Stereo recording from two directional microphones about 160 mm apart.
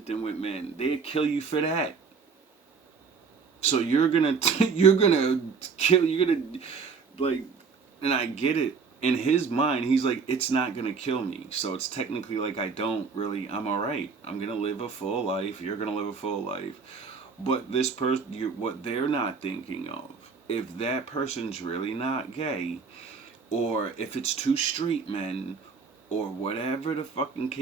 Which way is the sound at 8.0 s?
40° left (ahead or behind).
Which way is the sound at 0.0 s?
40° left (ahead or behind).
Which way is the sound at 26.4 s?
40° left (ahead or behind).